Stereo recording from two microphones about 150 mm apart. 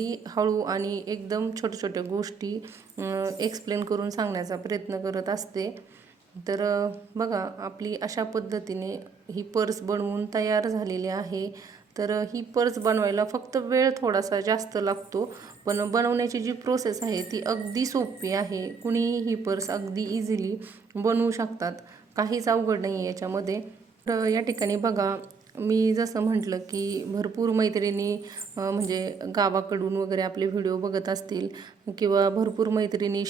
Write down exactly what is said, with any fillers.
हळू आणि एकदम छोट्या छोट्या गोष्टी एक्सप्लेन करून सांगण्याचा प्रयत्न करत असते. तर बघा आपली अशा पद्धतीने ही पर्स बनवून तयार झालेली आहे. तर ही पर्स बनवायला फक्त वेळ थोडासा जास्त लागतो, पण बनवण्याची जी प्रोसेस आहे ती अगदी सोपी आहे. कुणीही ही पर्स अगदी इझिली बनवू शकतात, काहीच अवघड नाही आहे याच्यामध्ये. तर या ठिकाणी बघा मी जसं म्हटलं की भरपूर मैत्रिणी म्हणजे गावाकडून वगैरे आपले व्हिडिओ बघत असतील किंवा भरपूर मैत्रिणी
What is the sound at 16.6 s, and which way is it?
A woman's voice, 25° right (ahead or behind).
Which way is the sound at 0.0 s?
25° right (ahead or behind).